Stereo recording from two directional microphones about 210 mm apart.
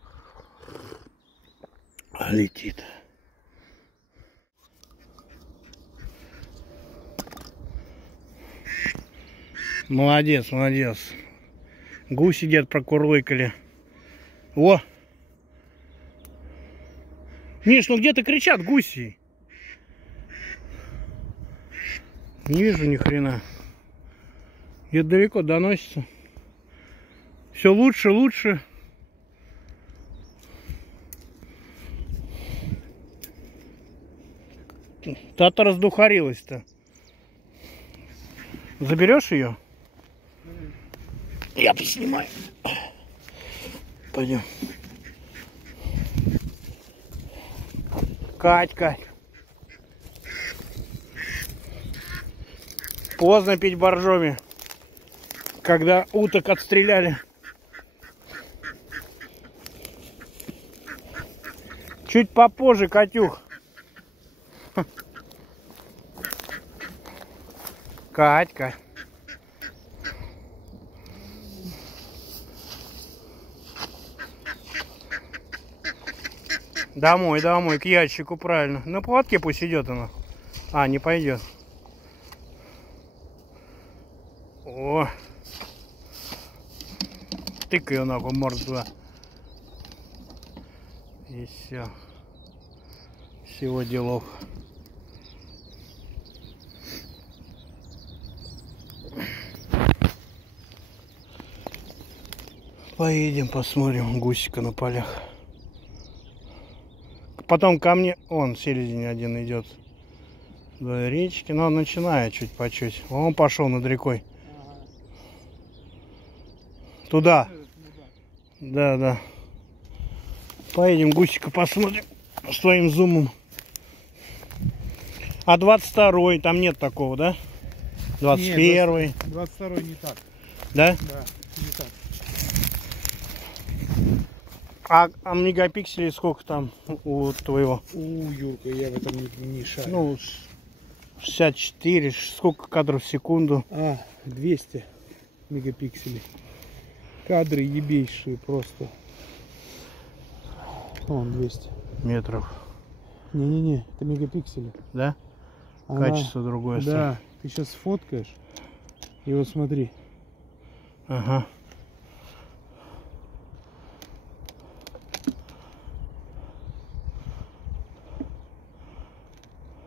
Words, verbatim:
летит. Молодец, молодец. Гуси где-то прокурлыкали. О! Миш, ну где-то кричат гуси. Не вижу ни хрена. Где-то далеко доносится. Все лучше, лучше. Та-то раздухарилась-то. Заберешь ее? Я поснимаю. Пойдем. Кать, Кать. Поздно пить боржоми, когда уток отстреляли. Чуть попозже, Катюх. Катька. Домой, домой, к ящику, правильно. На поводке пусть идет она. А, не пойдет. О! Тыкай ее ногу, морду. И все. Всего делов. Поедем, посмотрим гусика на полях. Потом ко мне, он, селезень один идет до речки, но он начинает чуть по чуть. Он пошел над рекой. Туда. Да, да. Поедем гусика посмотрим с твоим зумом. А двадцать второй, там нет такого, да? двадцать первый. двадцать второй не так. Да? Да, не так. А, а мегапикселей сколько там у твоего? У Юрка, я в этом не, не шарю. Ну, шестьдесят четыре, сколько кадров в секунду? А, двести мегапикселей. Кадры ебейшие просто. Вон, двести. Метров. Не-не-не, это мегапиксели. Да? Она... Качество другое. Да, ты сейчас сфоткаешь. И вот смотри. Ага.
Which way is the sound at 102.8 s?
35° left (ahead or behind).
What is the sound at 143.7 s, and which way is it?
Speech, 40° right (ahead or behind).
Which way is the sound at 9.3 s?
25° left (ahead or behind).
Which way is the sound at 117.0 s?
20° left (ahead or behind).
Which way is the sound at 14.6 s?
5° right (ahead or behind).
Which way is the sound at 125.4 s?
30° left (ahead or behind).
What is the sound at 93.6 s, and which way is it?
Speech, centre (ahead or behind).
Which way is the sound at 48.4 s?
10° left (ahead or behind).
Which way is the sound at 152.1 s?
Centre (ahead or behind).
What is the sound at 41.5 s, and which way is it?
Speech, 35° left (ahead or behind).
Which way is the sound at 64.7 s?
Centre (ahead or behind).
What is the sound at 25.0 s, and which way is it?
Speech, 15° left (ahead or behind).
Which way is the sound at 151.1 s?
15° right (ahead or behind).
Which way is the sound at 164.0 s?
45° right (ahead or behind).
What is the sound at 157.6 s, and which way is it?
Speech, 20° right (ahead or behind).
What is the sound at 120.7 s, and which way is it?
Speech, 30° left (ahead or behind).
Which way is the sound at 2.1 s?
25° left (ahead or behind).